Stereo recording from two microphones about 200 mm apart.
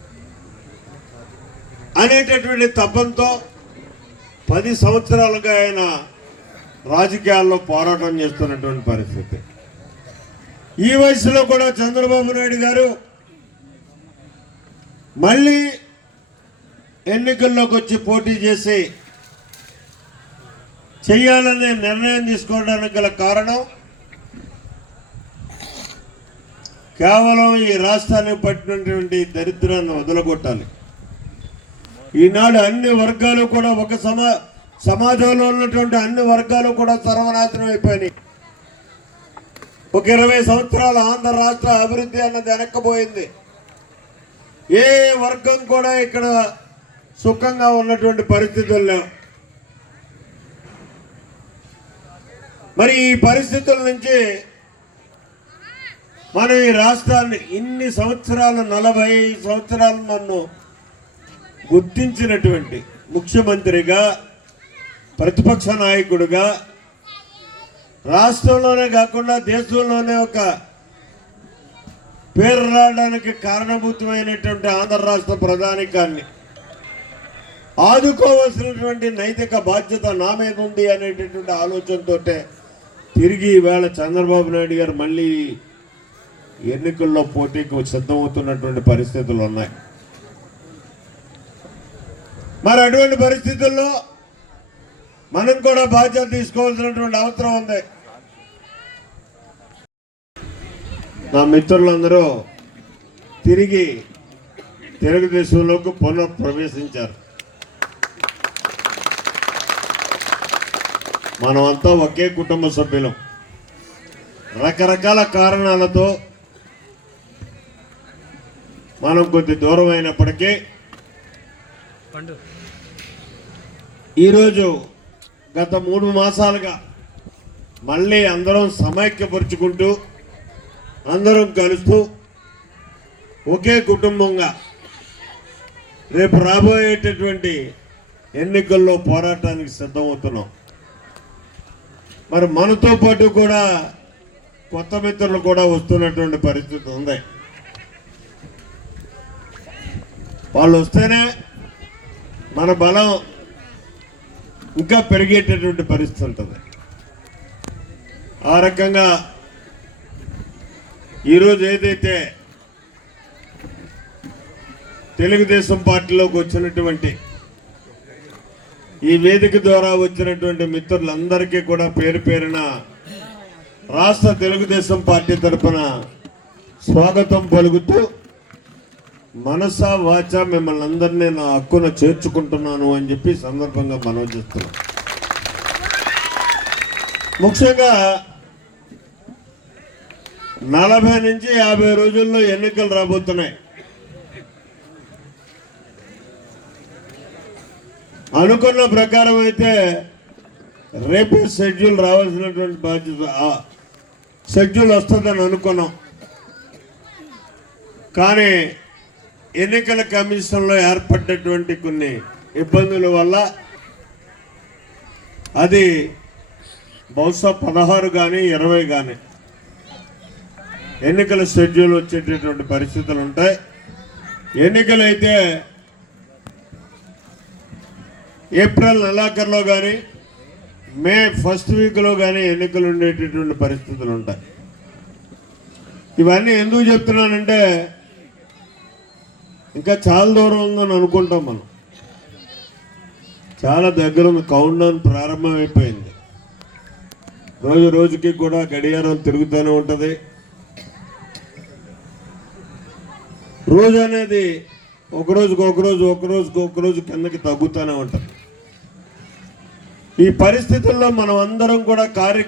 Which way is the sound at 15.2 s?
45° left (ahead or behind).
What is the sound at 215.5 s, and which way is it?
A man's voice, 55° left (ahead or behind).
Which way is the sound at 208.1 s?
50° left (ahead or behind).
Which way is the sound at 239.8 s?
50° left (ahead or behind).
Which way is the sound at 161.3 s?
45° left (ahead or behind).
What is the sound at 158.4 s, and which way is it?
Speech, 50° left (ahead or behind).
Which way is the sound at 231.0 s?
50° left (ahead or behind).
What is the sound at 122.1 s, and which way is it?
Speech, 60° left (ahead or behind).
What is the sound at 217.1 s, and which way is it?
A man's voice, 55° left (ahead or behind).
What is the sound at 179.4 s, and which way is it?
Speech, 50° left (ahead or behind).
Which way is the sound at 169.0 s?
50° left (ahead or behind).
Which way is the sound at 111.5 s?
50° left (ahead or behind).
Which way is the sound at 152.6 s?
50° left (ahead or behind).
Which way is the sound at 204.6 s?
50° left (ahead or behind).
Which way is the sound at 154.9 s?
50° left (ahead or behind).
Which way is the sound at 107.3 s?
40° right (ahead or behind).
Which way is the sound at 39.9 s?
45° left (ahead or behind).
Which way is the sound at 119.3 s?
50° left (ahead or behind).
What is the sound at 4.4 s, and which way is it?
A man's voice, 45° left (ahead or behind).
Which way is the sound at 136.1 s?
50° left (ahead or behind).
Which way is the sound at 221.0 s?
55° left (ahead or behind).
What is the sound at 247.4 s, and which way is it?
A man's voice, 50° left (ahead or behind).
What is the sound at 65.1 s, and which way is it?
A man's voice, 45° left (ahead or behind).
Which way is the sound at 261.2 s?
45° left (ahead or behind).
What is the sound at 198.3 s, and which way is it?
A man's voice, 45° left (ahead or behind).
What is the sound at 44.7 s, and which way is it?
A man's voice, 45° left (ahead or behind).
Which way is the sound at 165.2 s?
45° left (ahead or behind).